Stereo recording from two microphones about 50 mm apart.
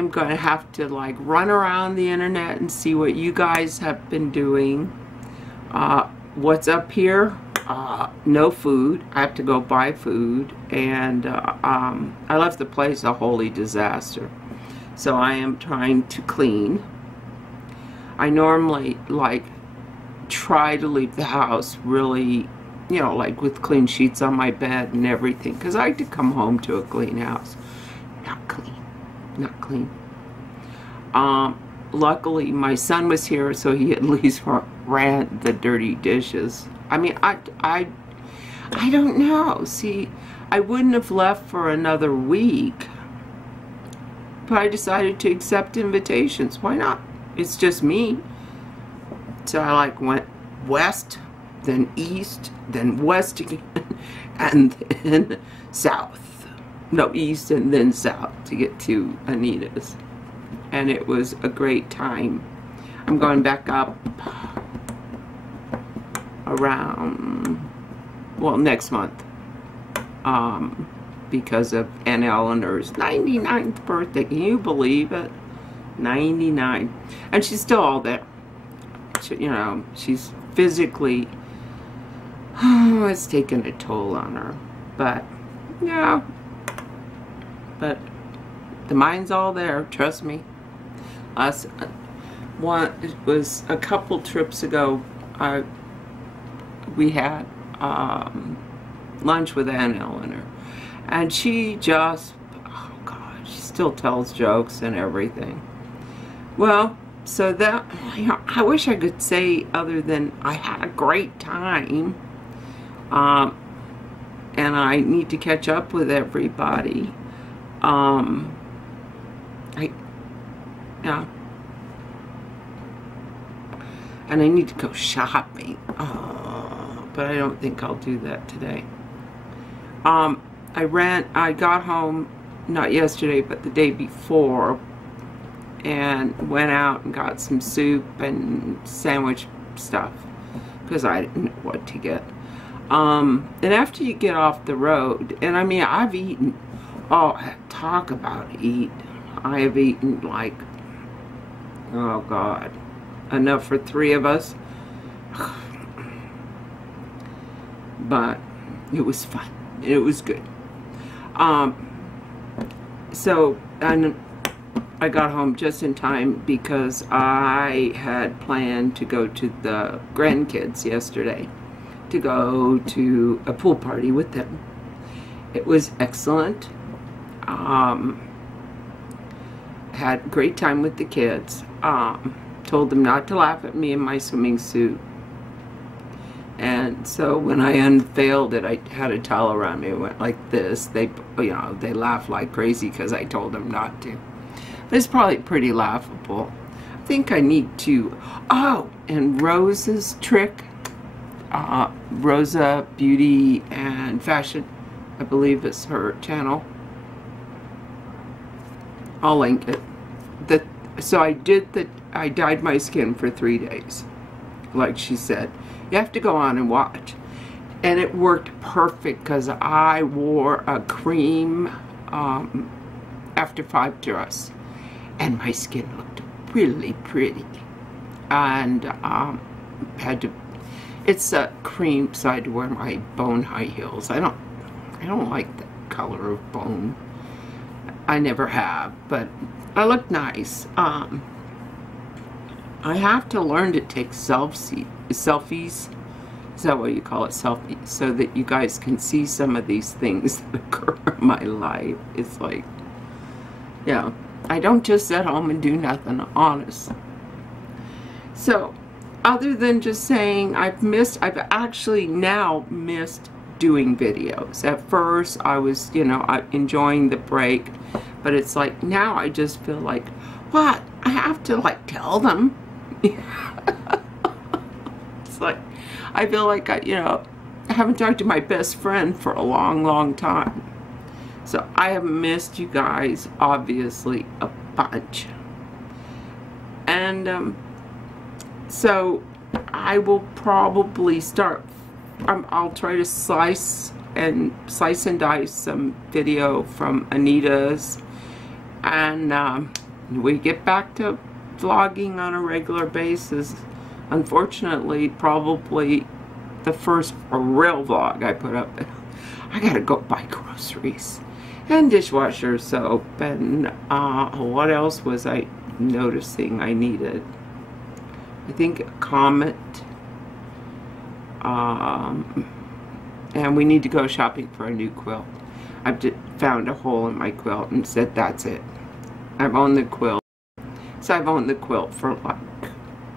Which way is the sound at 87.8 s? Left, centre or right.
Centre.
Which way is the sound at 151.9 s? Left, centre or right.
Centre.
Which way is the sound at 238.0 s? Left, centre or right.
Centre.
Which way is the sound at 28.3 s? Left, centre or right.
Centre.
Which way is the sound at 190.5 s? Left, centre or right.
Centre.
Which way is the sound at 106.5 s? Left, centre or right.
Centre.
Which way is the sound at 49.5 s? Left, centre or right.
Centre.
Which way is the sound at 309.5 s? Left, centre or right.
Centre.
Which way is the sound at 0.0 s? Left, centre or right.
Centre.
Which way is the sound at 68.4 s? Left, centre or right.
Centre.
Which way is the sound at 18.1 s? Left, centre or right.
Centre.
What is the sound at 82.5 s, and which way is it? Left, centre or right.
Speech, centre.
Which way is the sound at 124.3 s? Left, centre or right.
Centre.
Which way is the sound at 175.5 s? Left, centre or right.
Centre.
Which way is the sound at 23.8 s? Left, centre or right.
Centre.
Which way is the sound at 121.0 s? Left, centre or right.
Centre.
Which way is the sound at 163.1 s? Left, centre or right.
Centre.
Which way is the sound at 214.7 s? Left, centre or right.
Centre.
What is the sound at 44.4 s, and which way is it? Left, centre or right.
Speech, centre.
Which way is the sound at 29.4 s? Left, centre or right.
Centre.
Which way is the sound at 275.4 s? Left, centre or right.
Centre.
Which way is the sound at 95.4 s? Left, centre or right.
Centre.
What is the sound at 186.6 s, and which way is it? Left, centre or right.
Speech, centre.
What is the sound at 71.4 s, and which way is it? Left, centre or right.
Speech, centre.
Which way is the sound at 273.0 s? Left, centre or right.
Centre.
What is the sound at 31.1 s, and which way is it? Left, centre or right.
Speech, centre.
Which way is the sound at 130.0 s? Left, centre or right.
Centre.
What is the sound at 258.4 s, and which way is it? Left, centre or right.
Speech, centre.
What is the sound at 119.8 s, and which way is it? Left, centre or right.
Speech, centre.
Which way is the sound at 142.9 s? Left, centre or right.
Centre.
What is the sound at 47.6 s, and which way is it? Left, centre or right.
Speech, centre.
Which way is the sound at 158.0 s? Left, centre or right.
Centre.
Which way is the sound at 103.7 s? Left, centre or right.
Centre.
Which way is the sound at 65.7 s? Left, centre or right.
Centre.